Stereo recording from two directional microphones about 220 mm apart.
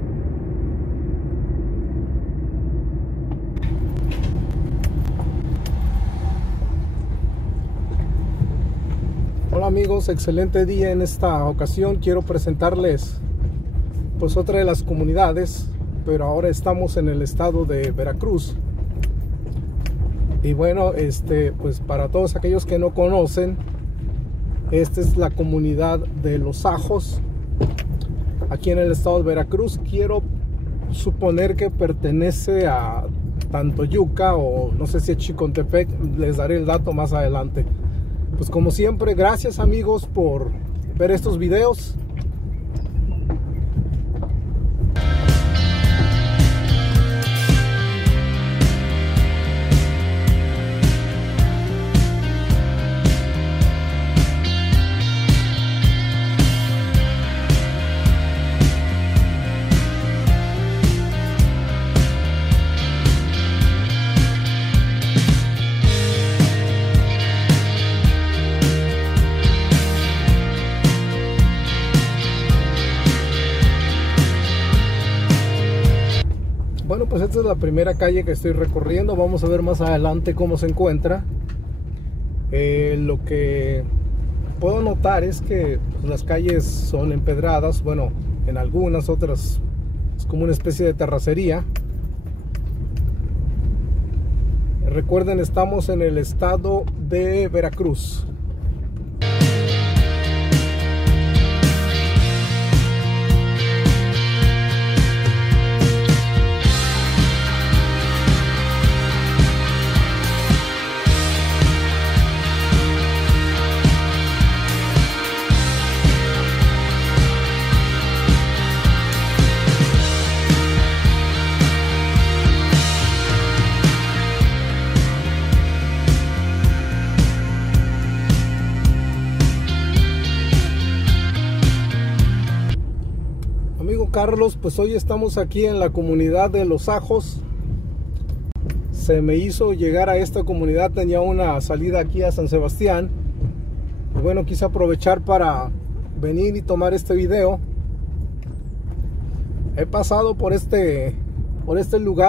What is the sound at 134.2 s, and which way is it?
Speech, 25° left (ahead or behind).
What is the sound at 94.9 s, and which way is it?
Speech, 25° left (ahead or behind).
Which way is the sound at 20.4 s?
25° left (ahead or behind).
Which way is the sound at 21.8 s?
25° left (ahead or behind).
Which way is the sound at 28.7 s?
20° left (ahead or behind).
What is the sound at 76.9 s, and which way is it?
Speech, 25° left (ahead or behind).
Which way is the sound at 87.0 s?
25° left (ahead or behind).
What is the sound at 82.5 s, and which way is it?
Mantra, 25° left (ahead or behind).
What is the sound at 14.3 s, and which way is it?
Speech, 15° left (ahead or behind).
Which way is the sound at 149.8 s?
25° left (ahead or behind).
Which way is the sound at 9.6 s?
20° left (ahead or behind).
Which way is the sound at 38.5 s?
20° left (ahead or behind).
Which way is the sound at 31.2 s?
15° left (ahead or behind).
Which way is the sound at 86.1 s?
30° left (ahead or behind).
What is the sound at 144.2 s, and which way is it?
Speech, 25° left (ahead or behind).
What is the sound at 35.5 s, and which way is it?
Speech, 20° left (ahead or behind).